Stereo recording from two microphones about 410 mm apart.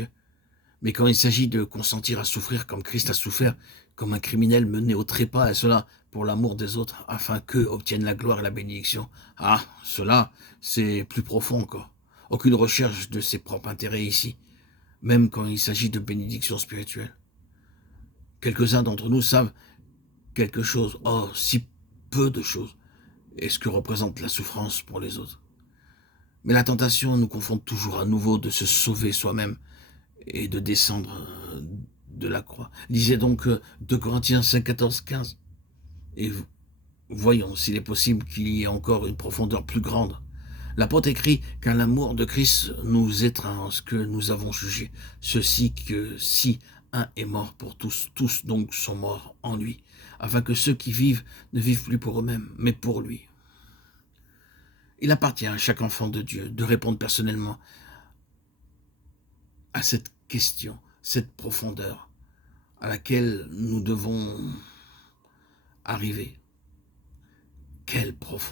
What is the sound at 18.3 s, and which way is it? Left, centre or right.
Speech, left.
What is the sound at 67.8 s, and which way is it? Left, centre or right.
Speech, left.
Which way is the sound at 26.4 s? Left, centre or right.
Left.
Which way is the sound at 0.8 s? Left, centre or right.
Left.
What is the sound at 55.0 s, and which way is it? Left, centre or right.
Speech, left.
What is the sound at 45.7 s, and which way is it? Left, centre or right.
Speech, left.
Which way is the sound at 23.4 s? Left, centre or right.
Left.